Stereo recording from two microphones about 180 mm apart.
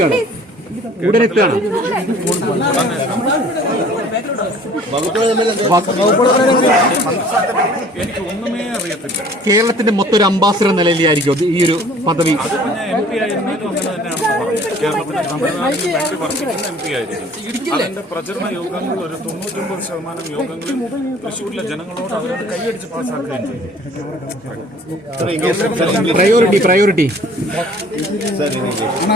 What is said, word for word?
ഉടനെത്താണ് എനിക്ക് ഒന്നുമേ അറിയത്തില്ല. കേരളത്തിന്റെ മൊത്തം ഒരു അംബാസിഡർ നിലയിലായിരിക്കും ഈ ഒരു പദവി. എം പി ആയിരുന്നാലും അങ്ങനെ തന്നെയാണ്. കേരളത്തിന്റെ തമിഴ്നാട്ടിൽ വേണ്ടി വർദ്ധിക്കുന്ന എം പി ആയിരിക്കും. അതിന്റെ പ്രചരണ യോഗങ്ങൾ ഒരു തൊണ്ണൂറ്റൊമ്പത് ശതമാനം യോഗങ്ങളിൽ തൃശ്ശൂരിലെ ജനങ്ങളോട് അവരോട് കൈയടിച്ച് പാസ്സാക്കുകയും ചെയ്യും. Priority priority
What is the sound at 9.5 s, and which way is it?
Speech, 20° right (ahead or behind).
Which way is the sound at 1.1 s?
55° right (ahead or behind).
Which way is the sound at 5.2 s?
25° right (ahead or behind).